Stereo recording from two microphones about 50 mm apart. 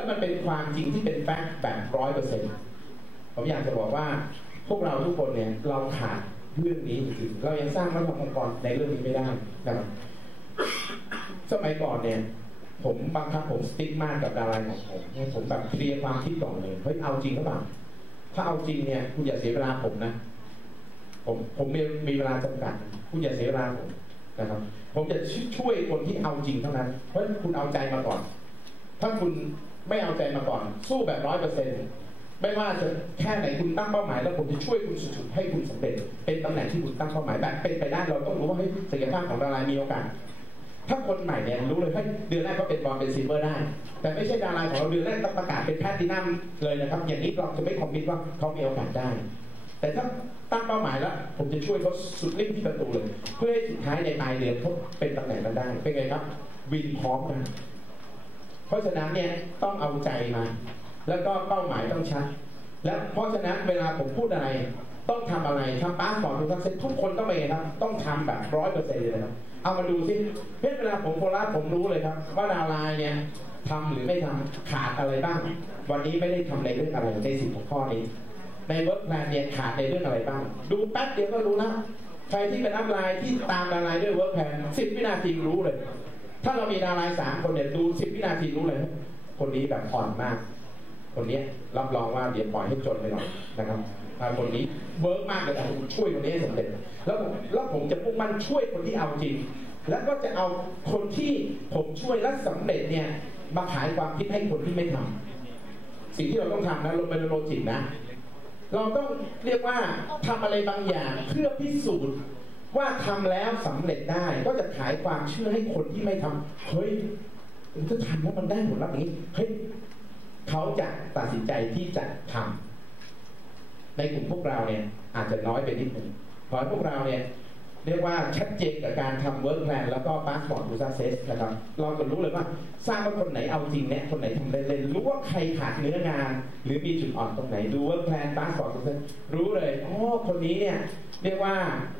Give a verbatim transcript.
มันเป็นความจริงที่เป็นแฟกต์แบบร้อยเปอร์เซ็นต์ผมอยากจะบอกว่าพวกเราทุกคนเนี่ยเราขาดเรื่องนี้จริงๆเรายังสร้างวัฒนธรรมองค์กรในเรื่องนี้ไม่ได้นะครับสมัยก่อนเนี่ยผมบางครั้งผมสติ๊กมากกับดาราของผมเนี่ยผมแบบเคลียร์ความคิดก่อนเลยเฮ้ยเอาจริงหรือเปล่าถ้าเอาจริงเนี่ยคุณอย่าเสียเวลาผมนะผมผมมีมีเวลาจำกัดคุณอย่าเสียเวลาผมนะครับผมจะช่วยคนที่เอาจริงเท่านั้นเพราะคุณเอาใจมาก่อนถ้าคุณไม่เอาใจมาก่อนสู้แบบร้อยเปอร์เซ็นต์ไม่ว่าจะแค่ไหนคุณตั้งเป้าหมายแล้วผมจะช่วยคุณสุดๆให้คุณสำเร็จเป็นตำแหน่งที่คุณตั้งเป้าหมายแบบเป็นไปได้เราต้องรู้ว่าให้ศักยภาพของดารามีโอกาสถ้าคนใหม่เนี่ยรู้เลยให้เดือนแรกก็เป็นบอลเป็นซิลเวอร์ได้แต่ไม่ใช่ดาราของเราเดือนแรกต้องประกาศเป็นแพลตินัมเลยนะครับอย่างนี้เราจะไม่คอมมิตว่าเขามีโอกาสได้แต่ถ้าตั้งเป้าหมายแล้วผมจะช่วยเขาสุดลิ้นที่ประตูเลยเพื่อให้สุดท้ายในปลายเดือนเขาเป็นตำแหน่งนั้นได้เป็นไงครับวินพร้อมกันเพราะฉะนั้นเนี่ยต้องเอาใจมาแล้วก็เป้าหมายต้องชัดและเพราะฉะนั้นเวลาผมพูดอะไรต้องทำอะไรทำพาสปอร์ตทุกท่านเซ็ตทุกคนต้องไปครับต้องทำแบบร้อยเปอร์เซ็นต์เลยครับเอามาดูสิเวลาผมโคราชผมรู้เลยครับว่าดาราเนี่ยทำหรือไม่ทำขาดอะไรบ้างวันนี้ไม่ได้ทำในเรื่องอะไรในสิบหกข้อนี้ในเวิร์กแพลนเนี่ยขาดในเรื่องอะไรบ้างดูแป๊บเดียวก็รู้แล้วใครที่เป็นอัพไลน์ที่ตามดาราด้วยเวิร์กแพลนสิบวินาทีรู้เลยถ้าเรามีดาราสามคนเนี่ยดูสิบวินาทีรู้เลยคนนี้แบบอ่อนมากคนนี้รับรองว่าเดี๋ยวปล่อยให้จนไปหน่อยนะครับถ้าคนนี้เวิร์กมากเลยแต่ผมช่วยคนนี้ให้สำเร็จแล้วผมแล้วผมจะมุ่งมั่นช่วยคนที่เอาจริงแล้วก็จะเอาคนที่ผมช่วยและสำเร็จเนี่ยมาขายความคิดให้คนที่ไม่ทำสิ่งที่เราต้องทำนะลงไปในโลจิกนะเราต้องเรียกว่าทำอะไรบางอย่างเพื่อพิสูจน์ว่าทำแล้วสำเร็จได้ก็จะขายความเชื่อให้คนที่ไม่ทำเฮ้ยถ้าทำแล้วมันได้ผลลัพธ์นี้เฮ้ยเขาจะตัดสินใจที่จะทำในกลุ่มพวกเราเนี่ยอาจจะน้อยไปนิดหนึ่งเพราะพวกเราเนี่ยเรียกว่าชัดเจนกับการทำ work plan แล้วก็ passport to success นะครับเราจะรู้เลยว่าทราบว่าคนไหนเอาจริงเนี่ยคนไหนทำเล่นๆรู้ว่าใครขาดเนื้องานหรือมีจุดอ่อนตรงไหนดู work plan passport to success รู้เลยอ๋อคนนี้เนี่ยเรียกว่า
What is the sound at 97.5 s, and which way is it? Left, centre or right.
A man's voice, left.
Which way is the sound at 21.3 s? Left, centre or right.
Left.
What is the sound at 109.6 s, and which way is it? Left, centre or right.
A man's voice, left.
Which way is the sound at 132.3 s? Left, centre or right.
Left.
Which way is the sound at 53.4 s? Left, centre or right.
Left.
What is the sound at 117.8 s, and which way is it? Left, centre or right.
A man's voice, left.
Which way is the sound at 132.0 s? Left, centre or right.
Centre.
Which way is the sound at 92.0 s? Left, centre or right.
Left.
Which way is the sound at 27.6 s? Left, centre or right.
Left.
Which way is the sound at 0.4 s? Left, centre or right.
Left.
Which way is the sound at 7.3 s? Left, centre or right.
Left.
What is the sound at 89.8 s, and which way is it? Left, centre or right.
A man's voice, left.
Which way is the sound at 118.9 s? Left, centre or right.
Left.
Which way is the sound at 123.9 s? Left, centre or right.
Left.